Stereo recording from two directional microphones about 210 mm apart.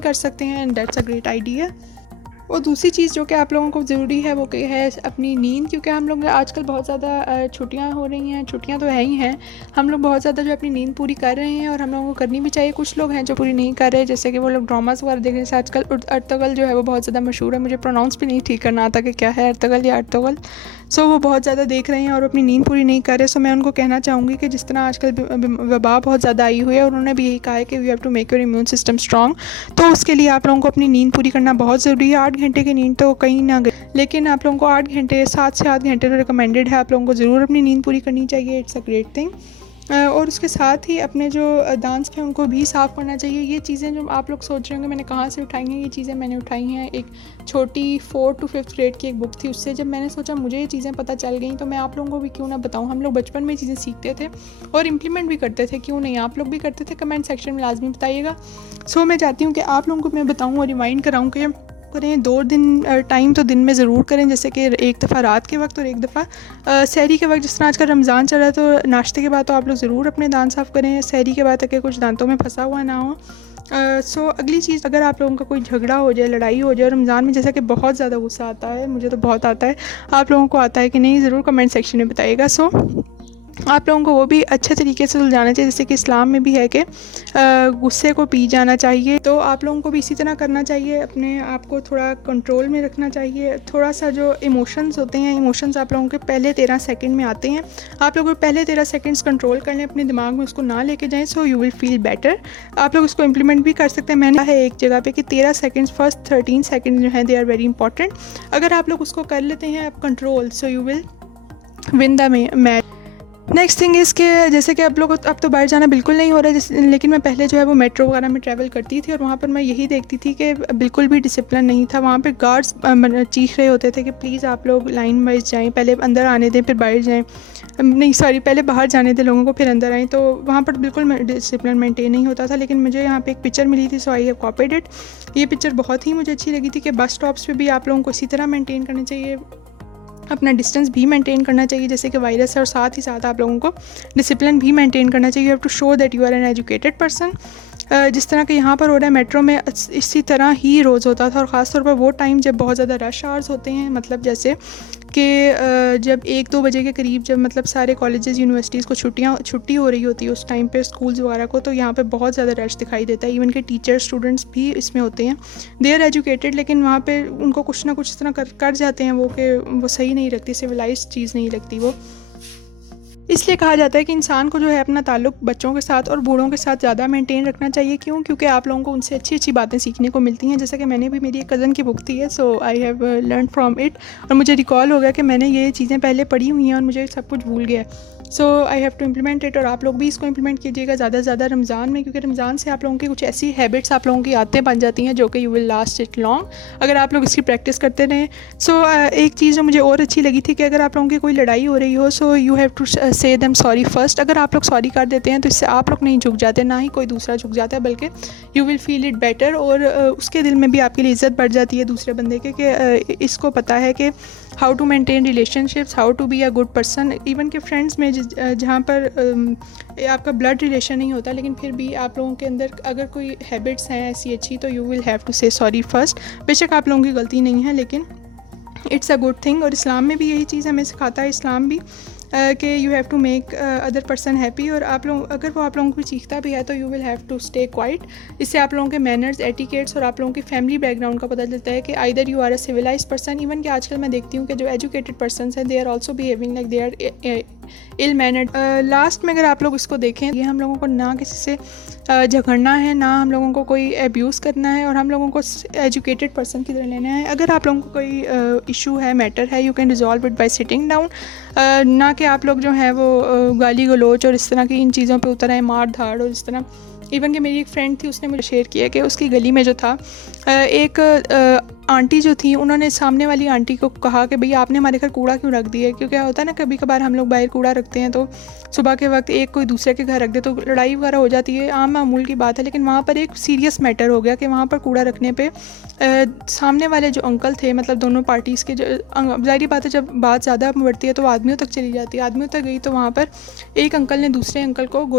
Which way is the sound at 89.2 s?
40° left (ahead or behind).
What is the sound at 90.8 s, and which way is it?
Speech, 50° left (ahead or behind).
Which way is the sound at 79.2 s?
40° left (ahead or behind).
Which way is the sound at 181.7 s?
40° left (ahead or behind).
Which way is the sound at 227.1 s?
55° left (ahead or behind).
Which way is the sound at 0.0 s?
35° left (ahead or behind).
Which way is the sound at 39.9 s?
40° left (ahead or behind).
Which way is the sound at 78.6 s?
20° left (ahead or behind).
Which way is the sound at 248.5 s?
50° left (ahead or behind).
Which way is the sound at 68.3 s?
50° left (ahead or behind).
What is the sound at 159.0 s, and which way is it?
A woman's voice, 45° left (ahead or behind).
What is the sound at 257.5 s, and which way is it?
Speech, 45° left (ahead or behind).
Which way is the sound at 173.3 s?
35° left (ahead or behind).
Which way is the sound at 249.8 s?
35° left (ahead or behind).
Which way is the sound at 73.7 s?
50° left (ahead or behind).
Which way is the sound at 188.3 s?
30° left (ahead or behind).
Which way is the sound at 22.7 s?
50° left (ahead or behind).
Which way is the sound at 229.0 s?
50° left (ahead or behind).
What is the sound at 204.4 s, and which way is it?
Speech, 50° left (ahead or behind).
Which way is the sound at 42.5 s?
50° left (ahead or behind).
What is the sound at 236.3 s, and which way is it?
Speech, 35° left (ahead or behind).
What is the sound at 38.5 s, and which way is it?
Speech, 25° left (ahead or behind).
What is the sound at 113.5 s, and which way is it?
Speech, 45° left (ahead or behind).